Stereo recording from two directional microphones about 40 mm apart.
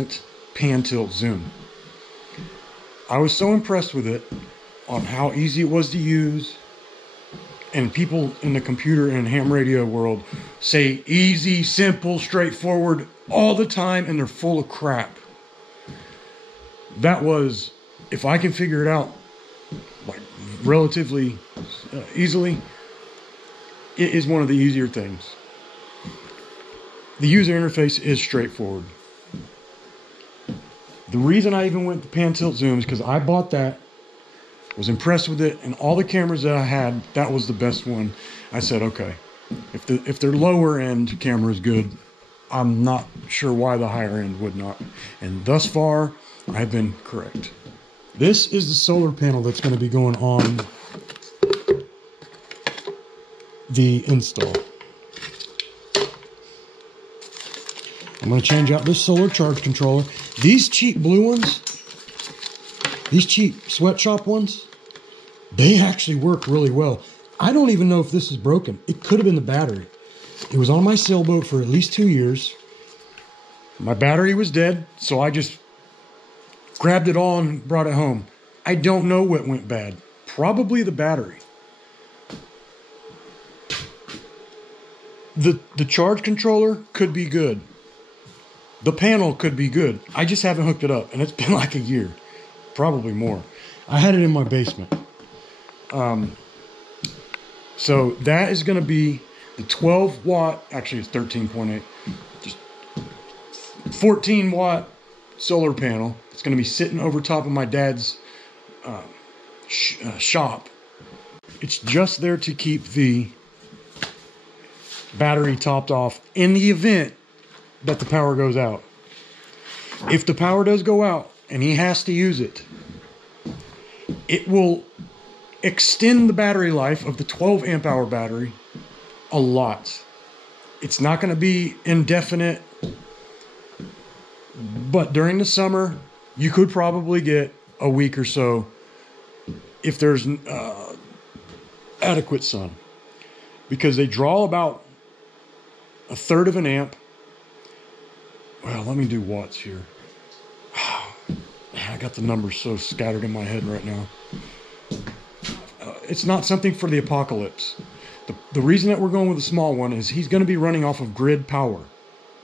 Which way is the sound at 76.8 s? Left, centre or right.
Left.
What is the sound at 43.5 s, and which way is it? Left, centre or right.
Speech, left.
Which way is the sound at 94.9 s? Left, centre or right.
Left.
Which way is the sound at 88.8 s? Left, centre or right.
Left.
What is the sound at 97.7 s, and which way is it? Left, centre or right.
Speech, left.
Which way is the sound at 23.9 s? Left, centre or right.
Left.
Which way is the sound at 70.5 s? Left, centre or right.
Left.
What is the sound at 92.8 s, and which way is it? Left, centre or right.
Speech, left.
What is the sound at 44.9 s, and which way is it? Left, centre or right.
Speech, left.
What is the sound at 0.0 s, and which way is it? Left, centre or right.
Speech, left.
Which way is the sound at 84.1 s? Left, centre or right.
Centre.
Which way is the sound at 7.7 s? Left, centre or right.
Left.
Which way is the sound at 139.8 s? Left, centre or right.
Left.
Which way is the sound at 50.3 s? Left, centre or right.
Centre.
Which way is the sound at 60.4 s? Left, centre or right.
Left.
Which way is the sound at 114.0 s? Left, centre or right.
Left.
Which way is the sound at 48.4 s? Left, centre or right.
Left.